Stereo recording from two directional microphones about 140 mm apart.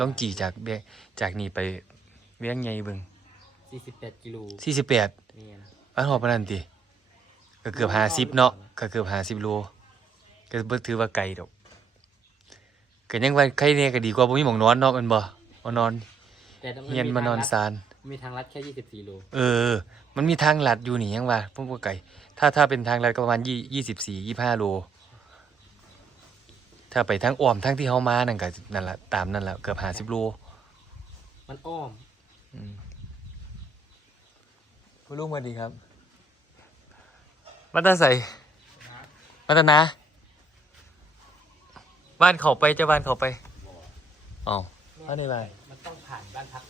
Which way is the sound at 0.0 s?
5° left (ahead or behind).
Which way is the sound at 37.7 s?
15° left (ahead or behind).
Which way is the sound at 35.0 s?
30° left (ahead or behind).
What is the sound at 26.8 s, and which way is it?
Speech, centre (ahead or behind).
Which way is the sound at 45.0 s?
55° left (ahead or behind).